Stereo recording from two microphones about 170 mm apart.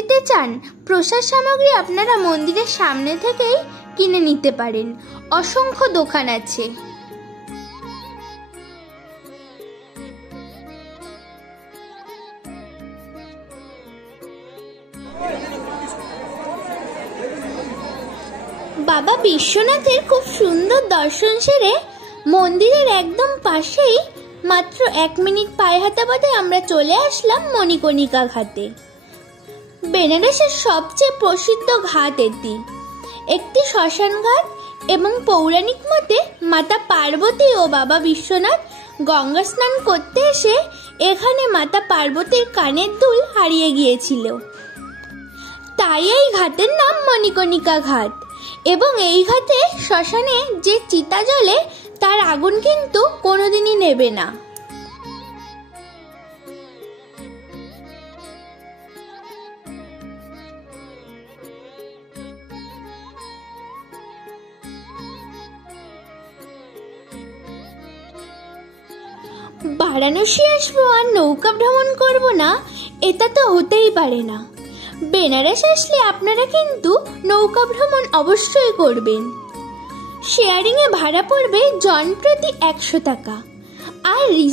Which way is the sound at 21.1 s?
35° right (ahead or behind).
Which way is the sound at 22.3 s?
30° right (ahead or behind).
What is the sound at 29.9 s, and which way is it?
A woman's voice, 35° right (ahead or behind).